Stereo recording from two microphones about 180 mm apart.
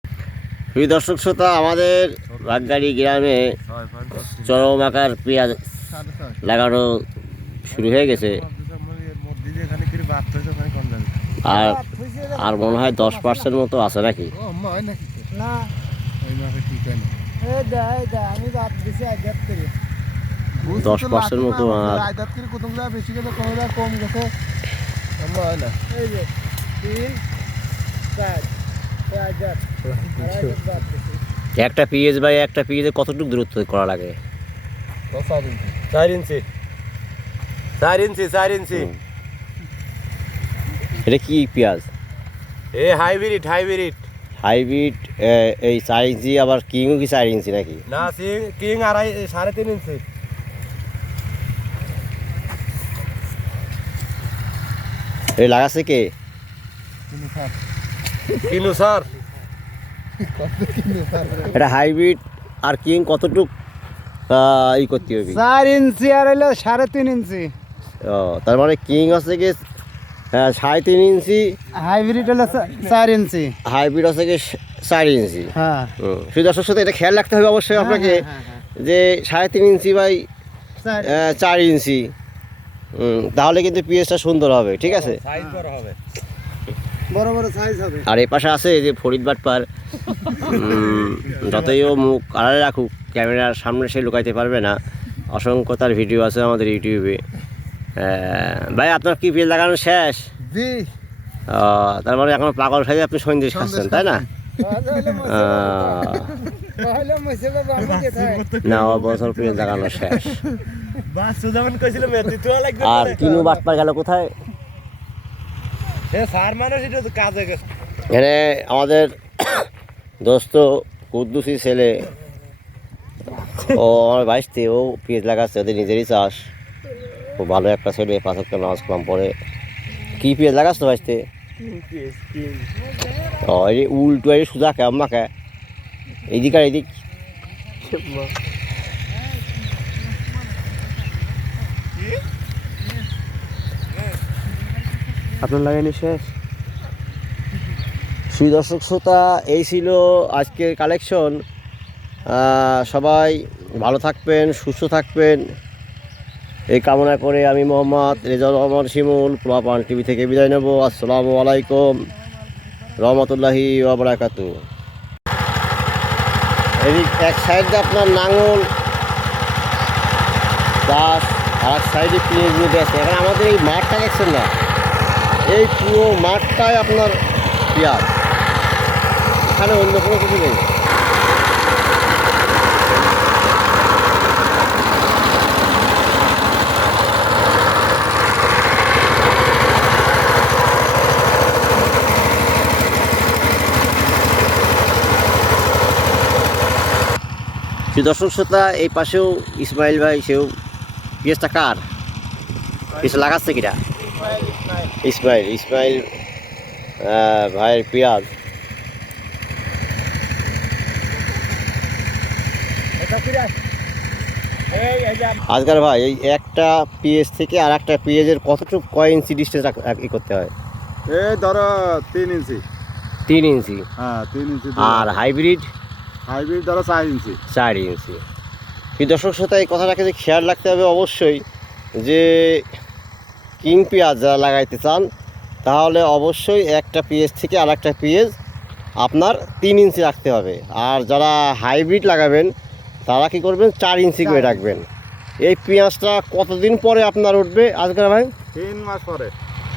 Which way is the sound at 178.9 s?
15° left (ahead or behind).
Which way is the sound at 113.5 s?
10° right (ahead or behind).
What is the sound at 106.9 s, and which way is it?
Speech, 60° right (ahead or behind).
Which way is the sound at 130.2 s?
5° left (ahead or behind).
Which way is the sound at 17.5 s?
25° right (ahead or behind).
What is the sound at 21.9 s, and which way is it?
Speech, 20° right (ahead or behind).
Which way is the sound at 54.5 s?
85° left.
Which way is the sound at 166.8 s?
10° left (ahead or behind).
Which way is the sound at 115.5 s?
35° left (ahead or behind).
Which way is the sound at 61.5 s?
15° left (ahead or behind).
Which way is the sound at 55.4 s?
Centre (ahead or behind).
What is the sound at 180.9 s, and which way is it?
Vehicle, 5° left (ahead or behind).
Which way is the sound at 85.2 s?
50° left (ahead or behind).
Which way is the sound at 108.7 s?
Centre (ahead or behind).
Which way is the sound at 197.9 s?
5° left (ahead or behind).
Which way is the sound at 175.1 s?
20° right (ahead or behind).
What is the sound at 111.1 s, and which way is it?
Speech, 90° left.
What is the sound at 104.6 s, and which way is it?
Speech, 35° right (ahead or behind).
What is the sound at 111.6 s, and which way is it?
A man's voice, 70° left (ahead or behind).